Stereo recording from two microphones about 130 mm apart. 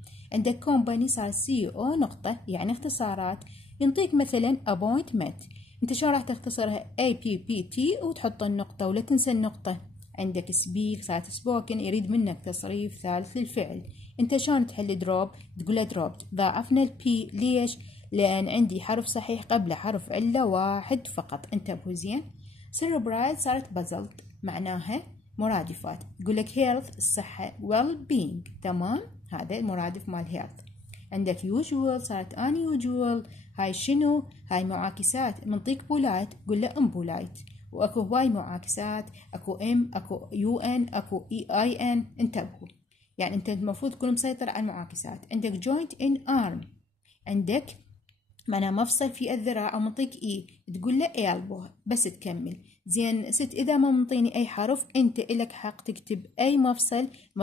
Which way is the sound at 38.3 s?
55° left (ahead or behind).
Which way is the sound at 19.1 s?
50° left (ahead or behind).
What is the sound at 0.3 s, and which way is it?
A woman's voice, 45° left (ahead or behind).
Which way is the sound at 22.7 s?
50° left (ahead or behind).